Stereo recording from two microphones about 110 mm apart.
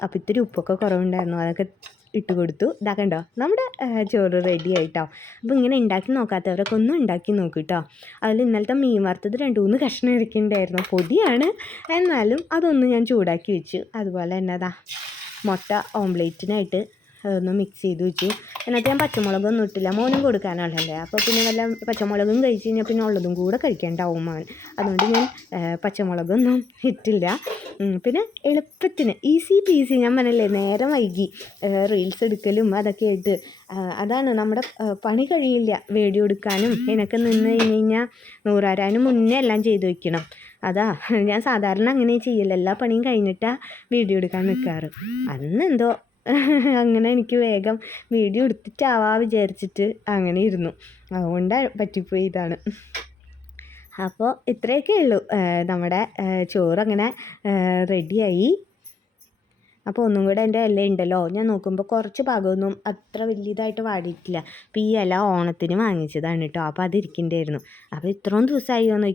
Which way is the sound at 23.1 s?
25° left (ahead or behind).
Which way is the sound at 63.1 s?
45° left (ahead or behind).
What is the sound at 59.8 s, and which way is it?
Speech, 30° left (ahead or behind).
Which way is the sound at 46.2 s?
20° left (ahead or behind).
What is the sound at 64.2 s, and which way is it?
A woman's voice, 20° left (ahead or behind).